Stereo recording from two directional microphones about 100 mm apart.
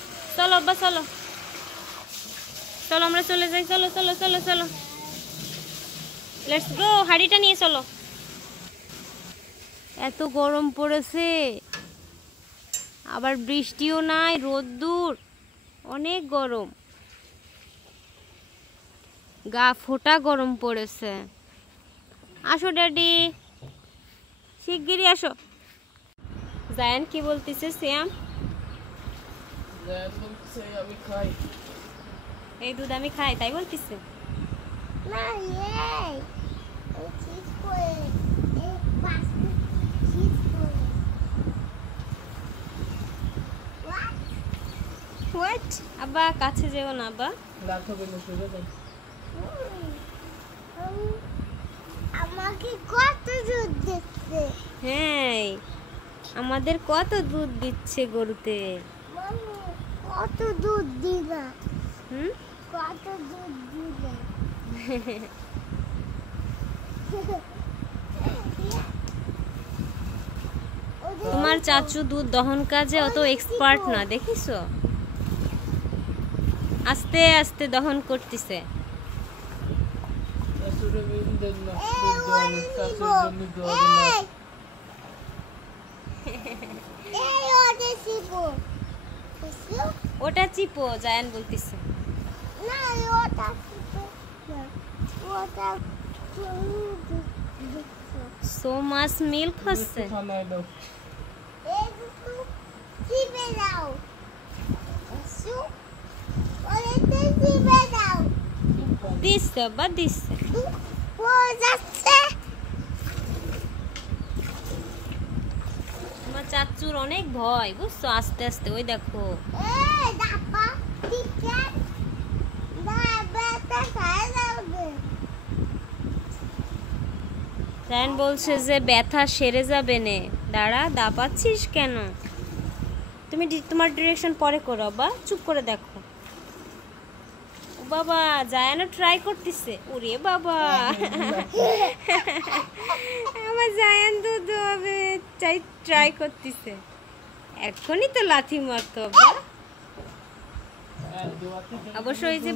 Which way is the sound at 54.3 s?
15° left (ahead or behind).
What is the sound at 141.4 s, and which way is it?
A woman's voice, 40° right (ahead or behind).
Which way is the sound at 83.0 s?
5° right (ahead or behind).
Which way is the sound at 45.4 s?
Centre (ahead or behind).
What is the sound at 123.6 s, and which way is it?
Child singing, centre (ahead or behind).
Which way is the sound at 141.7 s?
20° right (ahead or behind).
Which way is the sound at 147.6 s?
Centre (ahead or behind).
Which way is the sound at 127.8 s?
Centre (ahead or behind).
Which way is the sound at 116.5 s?
15° left (ahead or behind).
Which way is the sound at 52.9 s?
5° right (ahead or behind).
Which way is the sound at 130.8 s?
15° left (ahead or behind).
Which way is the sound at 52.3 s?
25° right (ahead or behind).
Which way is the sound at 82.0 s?
35° right (ahead or behind).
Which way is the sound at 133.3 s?
30° right (ahead or behind).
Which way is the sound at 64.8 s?
10° left (ahead or behind).